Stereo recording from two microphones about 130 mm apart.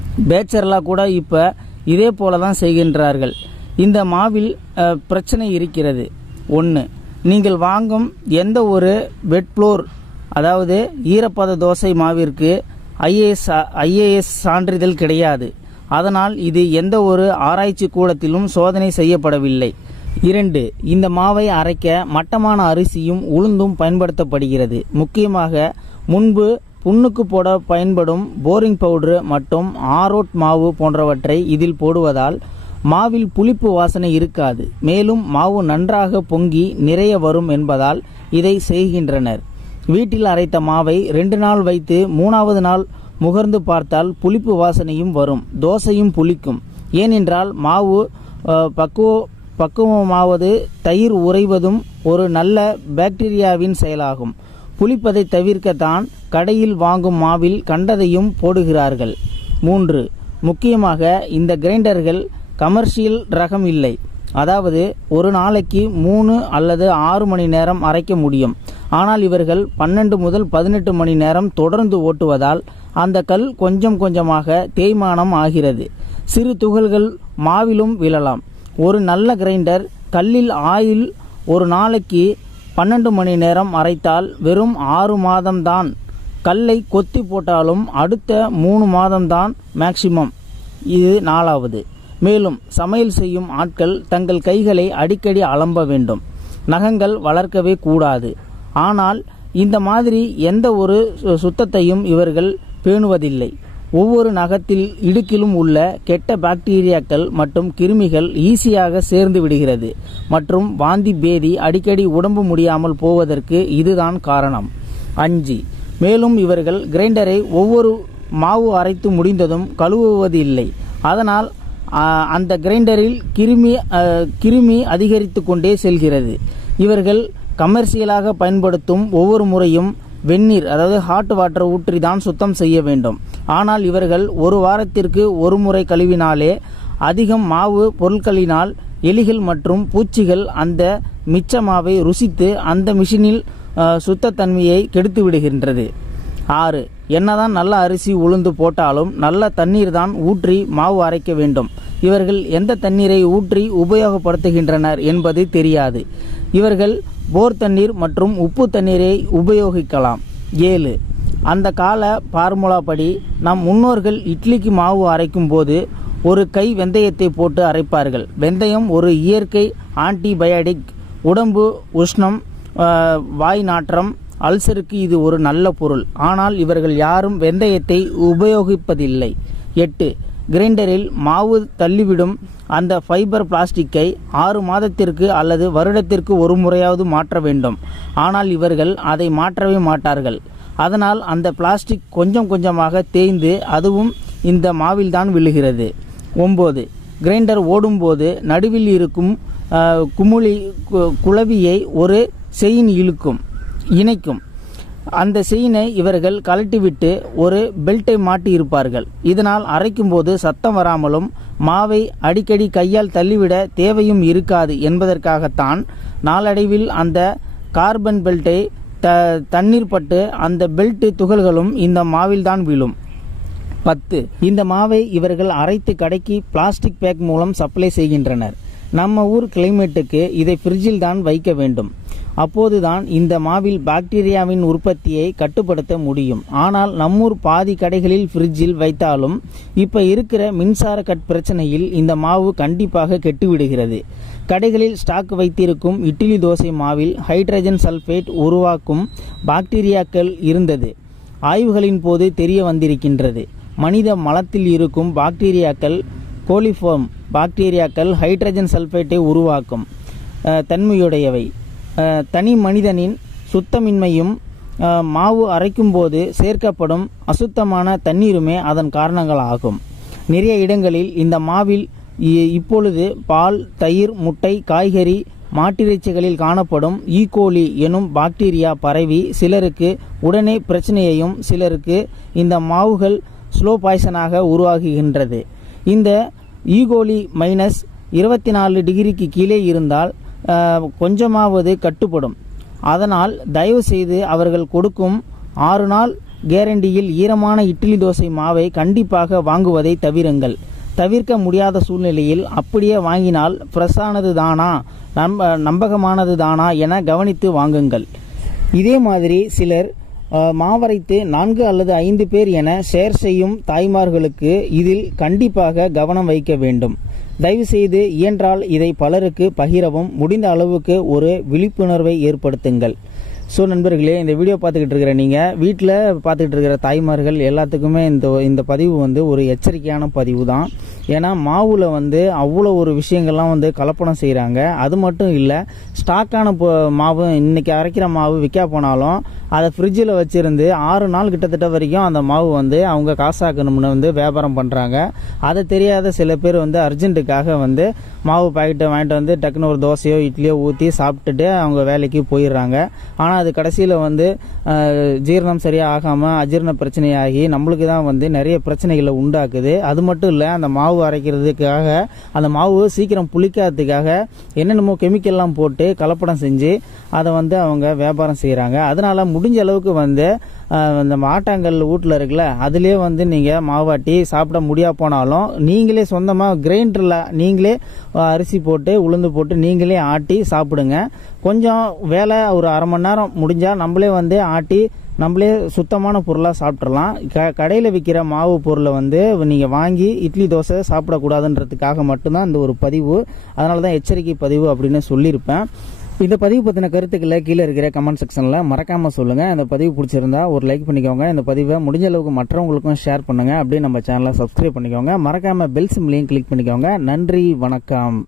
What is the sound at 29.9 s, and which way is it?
Speech, 50° left (ahead or behind).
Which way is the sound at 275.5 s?
50° left (ahead or behind).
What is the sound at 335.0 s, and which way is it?
A man's voice, 65° left (ahead or behind).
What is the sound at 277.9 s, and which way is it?
Speech, 45° left (ahead or behind).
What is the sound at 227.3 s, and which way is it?
Speech, 50° left (ahead or behind).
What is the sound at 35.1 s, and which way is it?
Speech, 45° left (ahead or behind).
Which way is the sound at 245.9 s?
55° left (ahead or behind).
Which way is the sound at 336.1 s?
65° left (ahead or behind).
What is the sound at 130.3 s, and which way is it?
Speech, 35° left (ahead or behind).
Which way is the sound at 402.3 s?
80° left.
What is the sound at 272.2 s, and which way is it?
Speech, 65° left (ahead or behind).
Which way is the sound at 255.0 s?
50° left (ahead or behind).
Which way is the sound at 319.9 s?
75° left (ahead or behind).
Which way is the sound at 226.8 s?
70° left (ahead or behind).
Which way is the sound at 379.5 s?
80° left.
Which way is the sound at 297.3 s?
40° left (ahead or behind).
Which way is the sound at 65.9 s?
35° left (ahead or behind).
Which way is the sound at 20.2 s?
50° left (ahead or behind).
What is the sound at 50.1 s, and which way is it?
Speech, 50° left (ahead or behind).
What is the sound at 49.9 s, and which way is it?
Speech, 35° left (ahead or behind).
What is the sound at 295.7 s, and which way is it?
Speech, 50° left (ahead or behind).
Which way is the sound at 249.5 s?
65° left (ahead or behind).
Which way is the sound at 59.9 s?
45° left (ahead or behind).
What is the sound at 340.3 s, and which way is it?
Speech, 70° left (ahead or behind).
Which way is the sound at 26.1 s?
40° left (ahead or behind).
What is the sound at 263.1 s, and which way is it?
Speech, 55° left (ahead or behind).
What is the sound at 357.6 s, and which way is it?
Speech, 70° left (ahead or behind).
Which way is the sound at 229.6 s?
65° left (ahead or behind).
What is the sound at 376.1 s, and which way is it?
Speech, 60° left (ahead or behind).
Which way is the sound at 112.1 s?
30° left (ahead or behind).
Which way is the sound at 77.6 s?
45° left (ahead or behind).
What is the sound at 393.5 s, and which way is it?
Speech, 70° left (ahead or behind).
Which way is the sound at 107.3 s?
35° left (ahead or behind).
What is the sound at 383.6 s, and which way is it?
Speech, 60° left (ahead or behind).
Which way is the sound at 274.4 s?
65° left (ahead or behind).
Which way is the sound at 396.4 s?
90° left.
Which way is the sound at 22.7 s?
55° left (ahead or behind).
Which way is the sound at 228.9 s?
50° left (ahead or behind).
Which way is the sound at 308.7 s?
90° left.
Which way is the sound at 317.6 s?
90° left.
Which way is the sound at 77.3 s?
35° left (ahead or behind).